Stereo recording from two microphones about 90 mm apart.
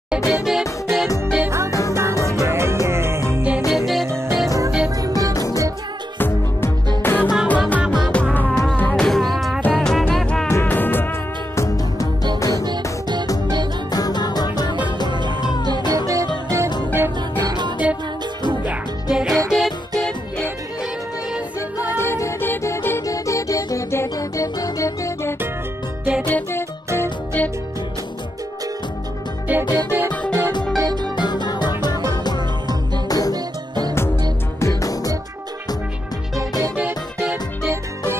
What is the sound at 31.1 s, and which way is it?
Music, 55° left (ahead or behind).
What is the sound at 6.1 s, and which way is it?
Music, 25° left (ahead or behind).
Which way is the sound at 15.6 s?
45° right (ahead or behind).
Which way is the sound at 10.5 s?
25° left (ahead or behind).